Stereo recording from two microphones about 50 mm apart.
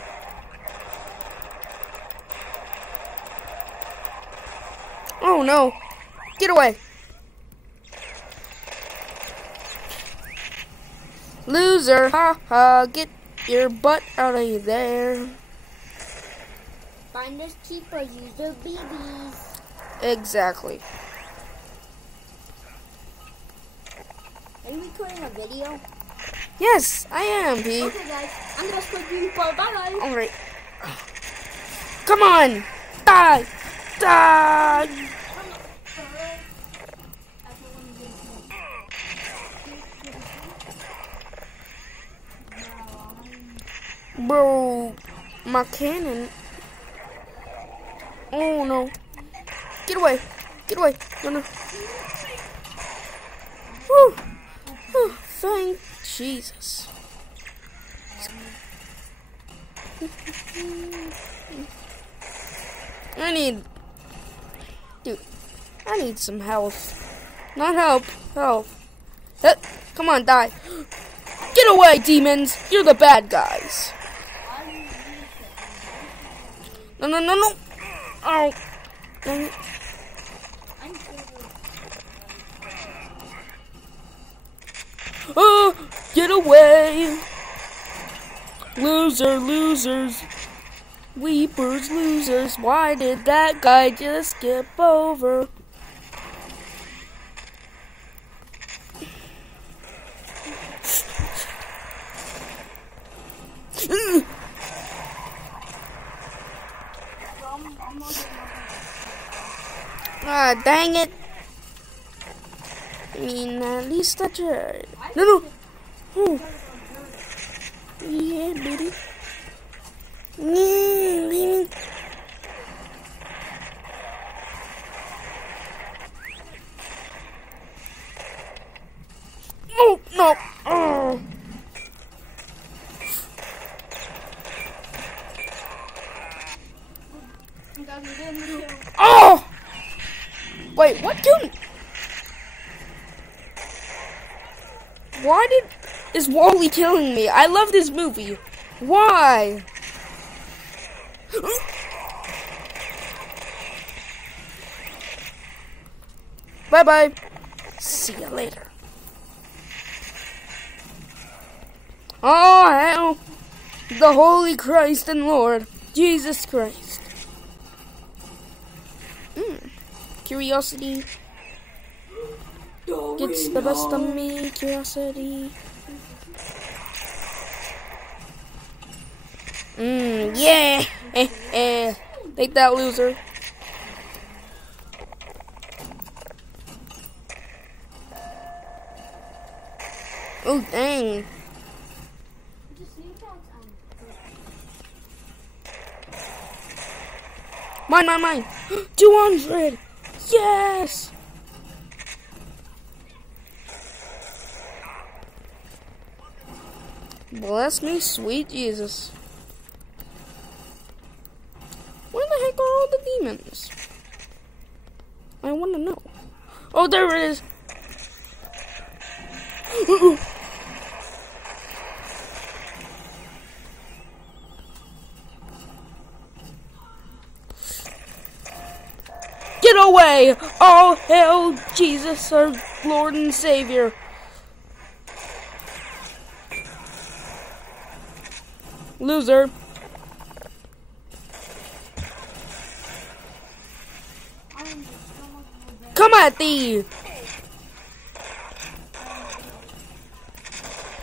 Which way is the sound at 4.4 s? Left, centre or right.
Right.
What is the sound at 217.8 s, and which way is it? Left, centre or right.
Sheep, left.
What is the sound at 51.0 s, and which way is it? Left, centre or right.
Speech, right.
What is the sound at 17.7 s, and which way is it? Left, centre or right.
Speech, right.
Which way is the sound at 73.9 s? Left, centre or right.
Right.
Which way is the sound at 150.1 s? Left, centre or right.
Left.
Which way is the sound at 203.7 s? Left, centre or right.
Left.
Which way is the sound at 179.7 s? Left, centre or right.
Centre.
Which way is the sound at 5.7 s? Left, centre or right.
Right.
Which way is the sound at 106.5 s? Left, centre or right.
Left.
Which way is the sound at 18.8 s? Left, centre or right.
Centre.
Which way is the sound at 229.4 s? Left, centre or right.
Centre.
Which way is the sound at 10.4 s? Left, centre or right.
Right.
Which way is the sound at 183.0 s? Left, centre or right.
Right.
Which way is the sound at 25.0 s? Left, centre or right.
Right.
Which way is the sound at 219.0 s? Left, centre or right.
Right.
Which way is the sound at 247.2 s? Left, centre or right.
Centre.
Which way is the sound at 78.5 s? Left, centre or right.
Right.